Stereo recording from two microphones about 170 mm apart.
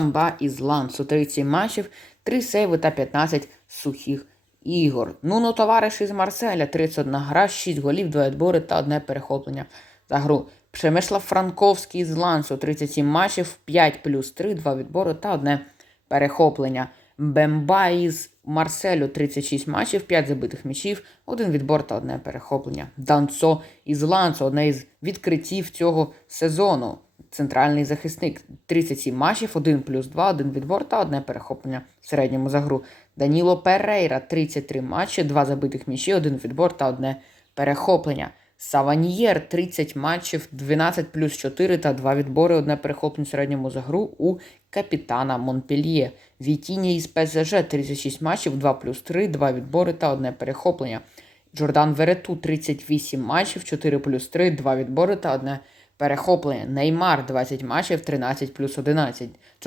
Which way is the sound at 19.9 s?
5° left (ahead or behind).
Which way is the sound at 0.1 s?
5° left (ahead or behind).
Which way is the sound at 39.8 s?
Centre (ahead or behind).